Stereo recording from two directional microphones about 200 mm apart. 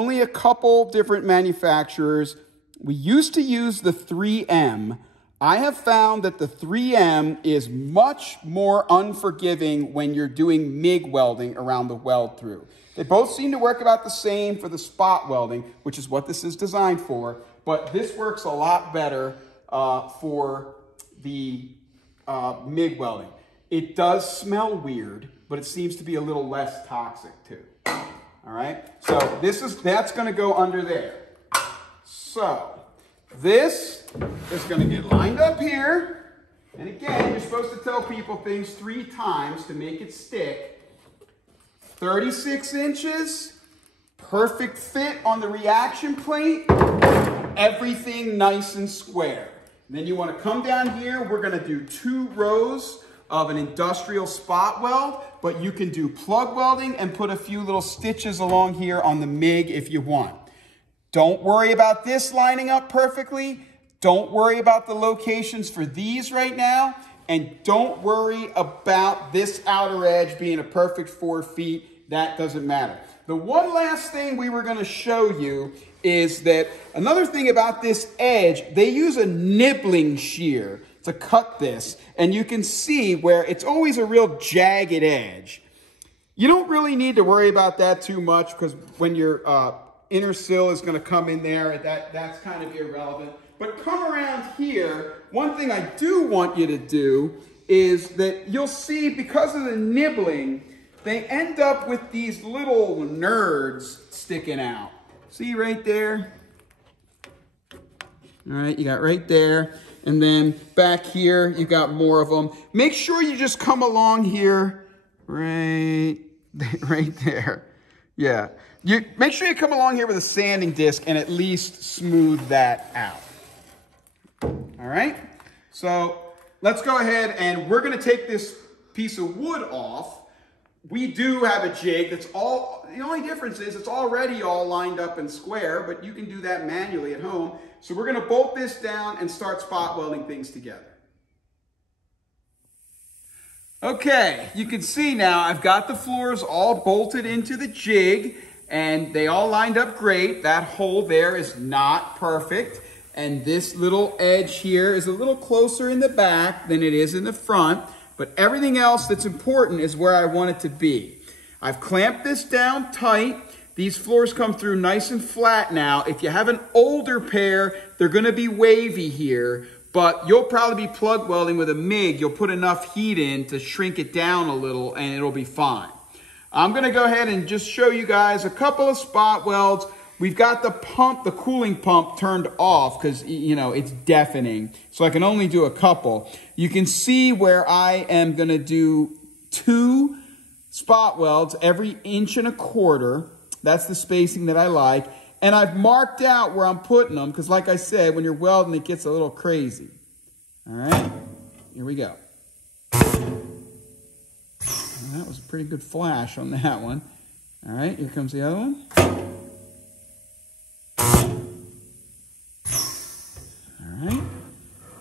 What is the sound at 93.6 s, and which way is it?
Speech, 50° right (ahead or behind).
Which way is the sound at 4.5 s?
35° right (ahead or behind).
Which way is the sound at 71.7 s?
Centre (ahead or behind).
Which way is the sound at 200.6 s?
30° left (ahead or behind).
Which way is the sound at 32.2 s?
5° right (ahead or behind).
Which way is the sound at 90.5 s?
45° right (ahead or behind).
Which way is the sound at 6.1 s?
Centre (ahead or behind).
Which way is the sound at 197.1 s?
30° left (ahead or behind).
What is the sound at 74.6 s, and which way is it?
A man's voice, centre (ahead or behind).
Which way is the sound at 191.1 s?
30° left (ahead or behind).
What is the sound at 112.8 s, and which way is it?
Speech, 25° left (ahead or behind).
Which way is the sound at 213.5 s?
30° left (ahead or behind).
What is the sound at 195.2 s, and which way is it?
A man's voice, 30° left (ahead or behind).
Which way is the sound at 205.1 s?
30° left (ahead or behind).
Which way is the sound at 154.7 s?
20° left (ahead or behind).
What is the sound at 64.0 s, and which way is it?
Speech, 35° right (ahead or behind).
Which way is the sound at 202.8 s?
Centre (ahead or behind).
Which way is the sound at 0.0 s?
35° right (ahead or behind).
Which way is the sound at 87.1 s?
40° right (ahead or behind).